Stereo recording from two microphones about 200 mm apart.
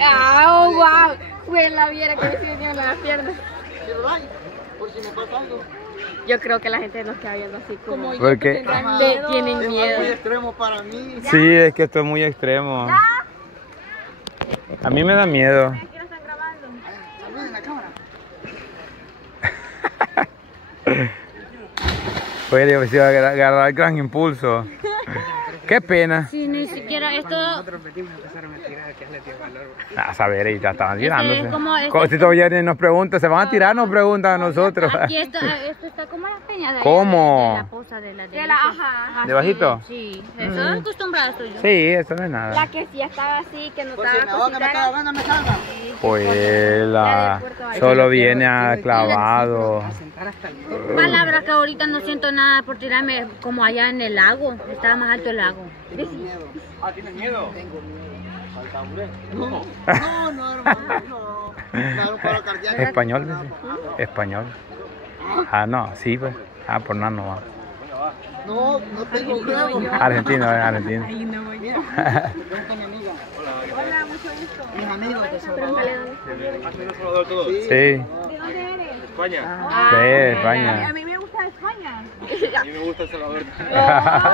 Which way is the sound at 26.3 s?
55° left (ahead or behind).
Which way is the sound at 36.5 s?
15° left (ahead or behind).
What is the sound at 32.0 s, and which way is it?
Speech, 15° right (ahead or behind).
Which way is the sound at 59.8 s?
15° right (ahead or behind).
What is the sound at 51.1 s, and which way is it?
Speech, 40° left (ahead or behind).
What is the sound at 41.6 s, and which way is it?
Speech, 15° right (ahead or behind).